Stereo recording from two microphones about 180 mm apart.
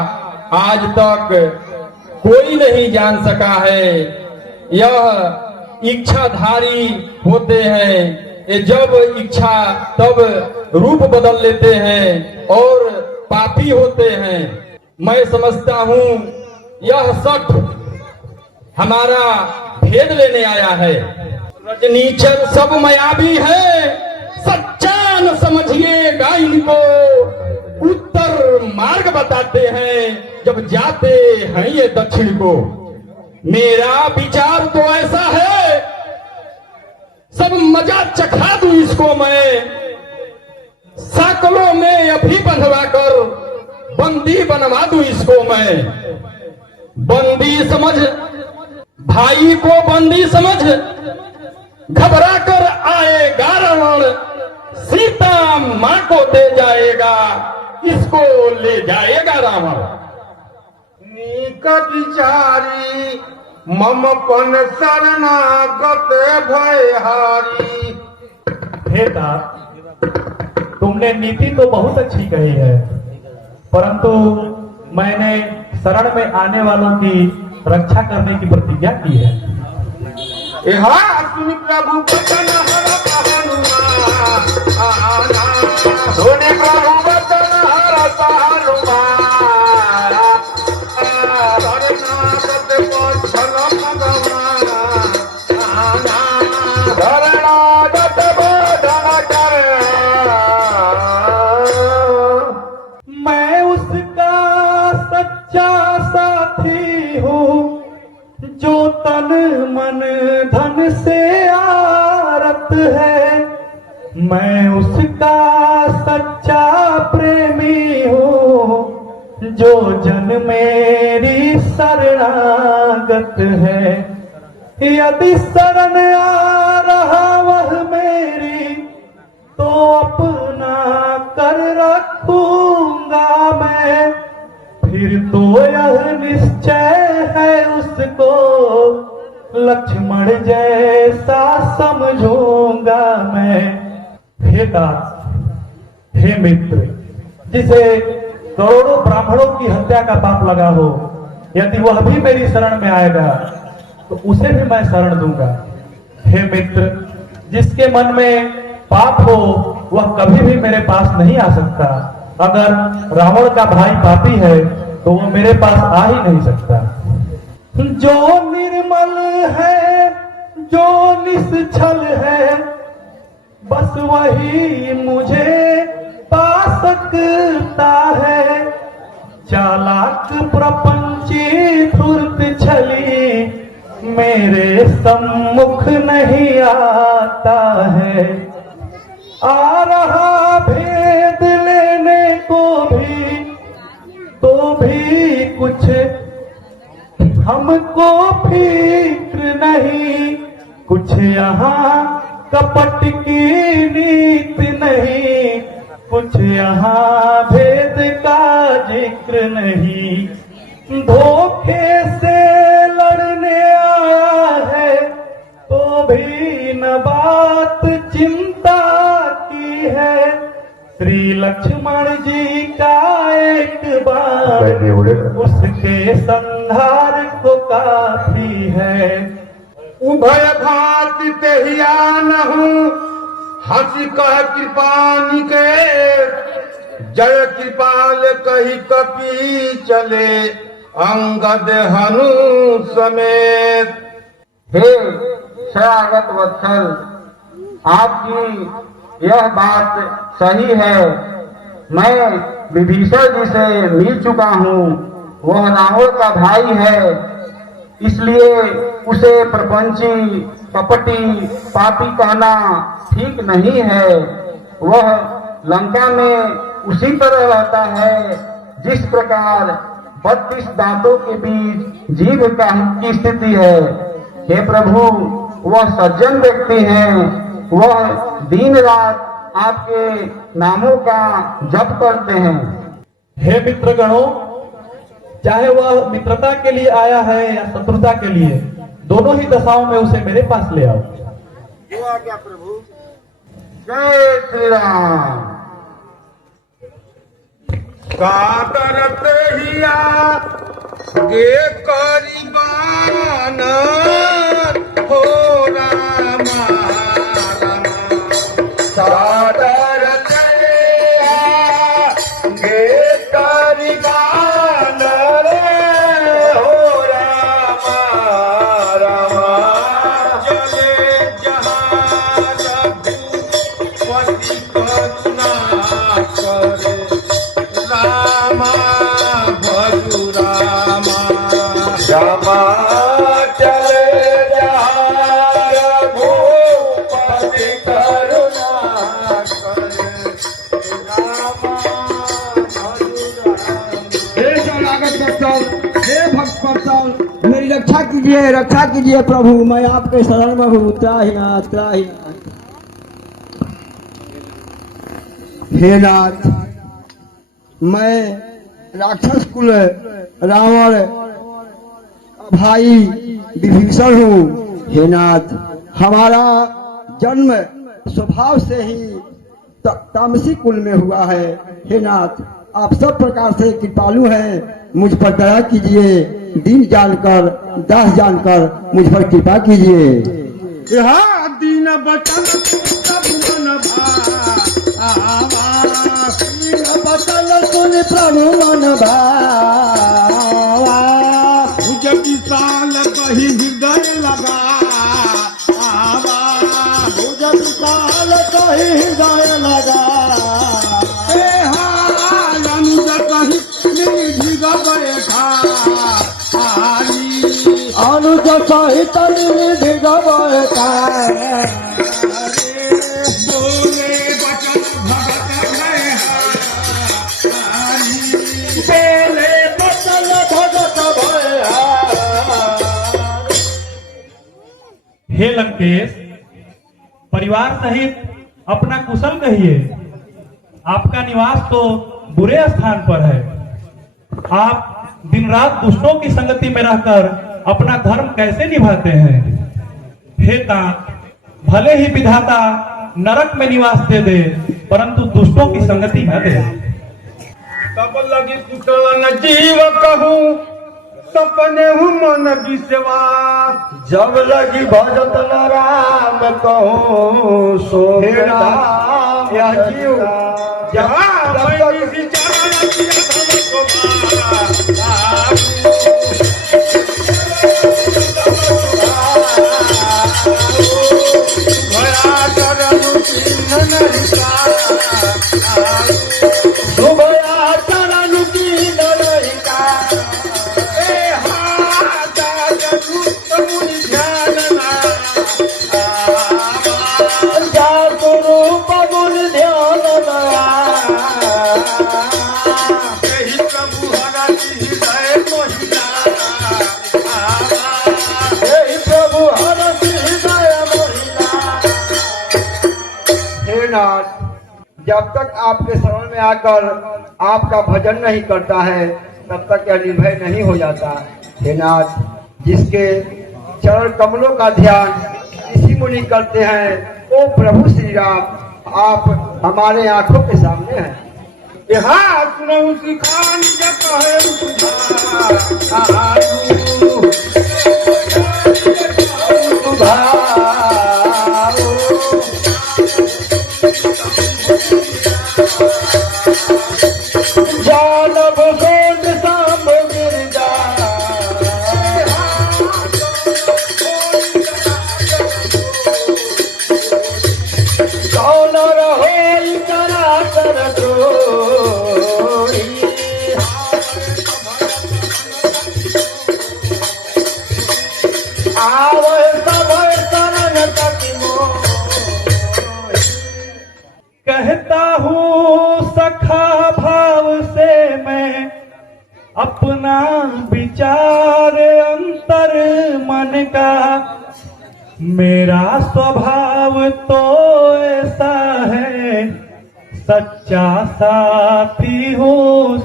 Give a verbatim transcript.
आज तक कोई नहीं जान सका है। यह इच्छाधारी होते हैं, जब इच्छा तब रूप बदल लेते हैं और पापी होते हैं। मैं समझता हूँ यह शख्स हमारा भेद लेने आया है। रजनीचर सब मायावी है, सच्चा न समझिएगा इनको, उत्तर मार्ग बताते हैं जब जाते हैं ये दक्षिण को। मेरा विचार तो ऐसा है, सब मजा चखा दूं इसको मैं, साकलों में अभी बंधवा कर बंदी बनवा दूं इसको मैं। बंदी समझ भाई को, बंदी समझ घबरा कर आएगा रावण, सीता मां को दे जाएगा, इसको ले जाएगा रावण। नीक विचारी ममपन शरणागत भयहारी। बेटा, तुमने नीति तो बहुत अच्छी कही है, परंतु मैंने शरण में आने वालों की रक्षा करने की प्रतिज्ञा की है। सुन प्रभु वचन हर हनुमान, सुन प्रभु वचन हर हनुमान, शरणागत वत्सल भगवान, शरणागत बोधन कर। मैं उसका सच्चा साथी हूँ, जो तन मन धन से आरत है। मैं उसका सच्चा प्रेमी हूँ, जो जन मेरी शरणागत है। यदि शरण आ रहा वह मेरी, तो अपना कर रखूंगा मैं। फिर तो यह निश्चय है उसको, लक्ष्मण जैसा समझूंगा मैं। हे दास, हे मित्र, जिसे करोड़ों ब्राह्मणों की हत्या का पाप लगा हो, यदि वह भी मेरी शरण में आएगा तो उसे भी मैं शरण दूंगा। हे मित्र, जिसके मन में पाप हो वह कभी भी मेरे पास नहीं आ सकता। अगर रावण का भाई पापी है तो वो मेरे पास आ ही नहीं सकता। जो निर्मल है, जो निश्चल है, बस वही मुझे पा सकता है। चालाक प्रपंची धूर्त छली मेरे सम्मुख नहीं आता है। आ रहा भेद लेने को भी, तो भी कुछ हमको फिक्र नहीं। कुछ यहाँ कपट की नीति नहीं, कुछ यहाँ भेद का जिक्र नहीं। धोखे से लड़ने आया है तो भी न बात चिंता की है। श्री लक्ष्मण जी का एक बार उसके संहार को काफी है। उभय भांति तेहिया न हूँ, हंसी कह कृपा निके, जय कृपाल कही कपी चले अंगद हनु समेत। हे शरणागत वत्सल, आपकी यह बात सही है। मैं विभीषण जी से मिल चुका हूँ, वह रावण का भाई है, इसलिए उसे प्रपंची कपटी पापी कहना ठीक नहीं है। वह लंका में उसी तरह रहता है जिस प्रकार बत्तीस दांतों के बीच जीभ की स्थिति है। हे प्रभु, वह सज्जन व्यक्ति हैं, वह दिन रात आपके नामों का जप करते हैं। हे मित्रगणों, चाहे वह मित्रता के लिए आया है या शत्रुता के लिए, दोनों ही दशाओं में उसे मेरे पास ले आओ। क्या प्रभु? जय श्री राम। कादरत हिया गे करीबान हो रामा कादरत गे करीबान हो रामा रामा चले जहाज पति करुणा करे रामा भजु रामा रामा चले जहाज भूपति करुणा करे रामा भजु रामा। हे शरणागत भक्तों, हे भक्त भक्तों, मेरी रक्षा कीजिए, रक्षा कीजिए प्रभु, मैं आपके शरण में हूँ, त्राहिनाथ त्राहिनाथ। हे नाथ, मैं राक्षस कुल रावण भाई विभीषण हूँ। हे नाथ, हमारा जन्म स्वभाव से ही तामसी कुल में हुआ है। हे नाथ, आप सब प्रकार से कृपालु हैं, मुझ पर दया कीजिए, दीन जानकर दास जानकर मुझ पर कृपा कीजिए। दीन बचन बचन सुन प्रभु मन भावा, भुज विशाल कही हृदय लगा, भुज विशाल कही हृदय लगा, अनुज कही निधि बैठा, अनुज सहित निधि बैठा, हे लंकेश, परिवार सहित अपना कुशल कहिए। आपका निवास तो बुरे स्थान पर है। आप दिन रात दुष्टों की संगति में रहकर अपना धर्म कैसे निभाते हैं? हे तात, भले ही विधाता नरक में निवास दे दे, परंतु दुष्टों की संगति न दे। तब लगी कुटलन जीव कहूँ, सपने हूँ मन विश्वास, जब लगी भजत राम कहूँ सो या जीव जब तक आपके शरण में आकर आपका भजन नहीं करता है तब तक यह निर्भय नहीं हो जाता। हे नाथ, जिसके चरण कमलों का ध्यान इसी मुनि करते हैं, ओ प्रभु श्री राम, आप हमारे आंखों के सामने हैं। कहता हूँ सखा भाव से मैं अपना विचार अंतर मन का, मेरा स्वभाव तो ऐसा है, सच्चा साथी हूँ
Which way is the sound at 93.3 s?
25° right (ahead or behind).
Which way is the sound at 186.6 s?
25° right (ahead or behind).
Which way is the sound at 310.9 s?
55° right (ahead or behind).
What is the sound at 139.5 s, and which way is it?
A man's voice, 25° right (ahead or behind).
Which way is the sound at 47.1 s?
25° right (ahead or behind).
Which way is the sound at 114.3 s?
25° right (ahead or behind).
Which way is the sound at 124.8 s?
25° right (ahead or behind).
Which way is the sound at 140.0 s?
25° right (ahead or behind).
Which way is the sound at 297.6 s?
40° right (ahead or behind).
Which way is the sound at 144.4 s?
25° right (ahead or behind).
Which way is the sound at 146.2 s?
25° right (ahead or behind).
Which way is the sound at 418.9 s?
55° right (ahead or behind).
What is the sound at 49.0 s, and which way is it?
A man's voice, 25° right (ahead or behind).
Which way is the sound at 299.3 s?
60° right (ahead or behind).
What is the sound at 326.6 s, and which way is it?
Music, 30° right (ahead or behind).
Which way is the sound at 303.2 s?
70° right (ahead or behind).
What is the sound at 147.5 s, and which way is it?
Speech, 25° right (ahead or behind).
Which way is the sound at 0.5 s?
25° right (ahead or behind).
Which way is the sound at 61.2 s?
25° right (ahead or behind).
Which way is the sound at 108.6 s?
25° right (ahead or behind).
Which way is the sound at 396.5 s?
45° left (ahead or behind).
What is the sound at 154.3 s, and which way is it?
Speech, 25° right (ahead or behind).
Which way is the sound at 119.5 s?
25° right (ahead or behind).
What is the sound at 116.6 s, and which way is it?
Music, 25° right (ahead or behind).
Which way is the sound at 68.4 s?
25° right (ahead or behind).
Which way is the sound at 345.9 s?
65° right (ahead or behind).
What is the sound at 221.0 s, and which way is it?
Mantra, 25° right (ahead or behind).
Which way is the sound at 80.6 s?
25° right (ahead or behind).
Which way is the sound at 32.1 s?
20° right (ahead or behind).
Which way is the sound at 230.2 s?
25° right (ahead or behind).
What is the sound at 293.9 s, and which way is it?
A man's voice, 25° right (ahead or behind).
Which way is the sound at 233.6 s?
25° right (ahead or behind).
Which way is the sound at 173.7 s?
25° right (ahead or behind).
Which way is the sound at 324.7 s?
40° right (ahead or behind).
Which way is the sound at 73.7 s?
25° right (ahead or behind).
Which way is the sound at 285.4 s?
25° right (ahead or behind).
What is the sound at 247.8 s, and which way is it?
A man's voice, 25° right (ahead or behind).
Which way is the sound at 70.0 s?
25° right (ahead or behind).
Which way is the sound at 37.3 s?
25° right (ahead or behind).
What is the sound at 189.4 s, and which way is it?
Music, 25° right (ahead or behind).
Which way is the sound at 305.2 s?
70° right (ahead or behind).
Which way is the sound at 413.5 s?
35° right (ahead or behind).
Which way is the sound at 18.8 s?
20° right (ahead or behind).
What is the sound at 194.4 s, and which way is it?
Music, 25° right (ahead or behind).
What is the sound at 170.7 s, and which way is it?
Music, 25° right (ahead or behind).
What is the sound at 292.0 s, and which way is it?
Speech, centre (ahead or behind).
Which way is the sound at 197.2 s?
25° right (ahead or behind).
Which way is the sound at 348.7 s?
20° left (ahead or behind).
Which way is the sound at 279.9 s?
20° right (ahead or behind).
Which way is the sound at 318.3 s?
40° right (ahead or behind).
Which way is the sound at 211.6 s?
25° right (ahead or behind).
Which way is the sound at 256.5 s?
25° right (ahead or behind).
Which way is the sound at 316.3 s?
45° right (ahead or behind).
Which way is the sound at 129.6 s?
25° right (ahead or behind).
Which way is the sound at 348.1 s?
10° right (ahead or behind).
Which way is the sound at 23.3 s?
20° right (ahead or behind).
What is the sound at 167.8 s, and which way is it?
A man's voice, 25° right (ahead or behind).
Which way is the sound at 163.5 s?
25° right (ahead or behind).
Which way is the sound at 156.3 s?
25° right (ahead or behind).